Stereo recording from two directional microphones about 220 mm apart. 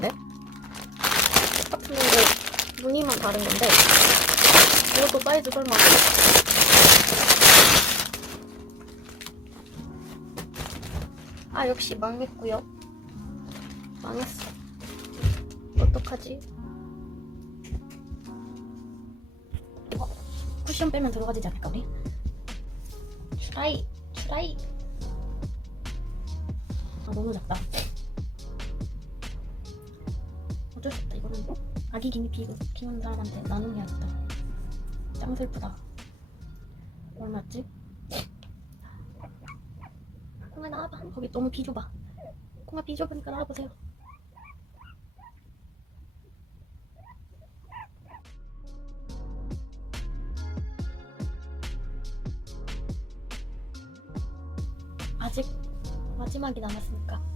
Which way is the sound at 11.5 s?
10° right (ahead or behind).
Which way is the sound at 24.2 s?
25° right (ahead or behind).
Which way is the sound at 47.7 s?
Centre (ahead or behind).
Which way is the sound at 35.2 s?
25° right (ahead or behind).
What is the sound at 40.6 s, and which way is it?
A woman's voice, 30° right (ahead or behind).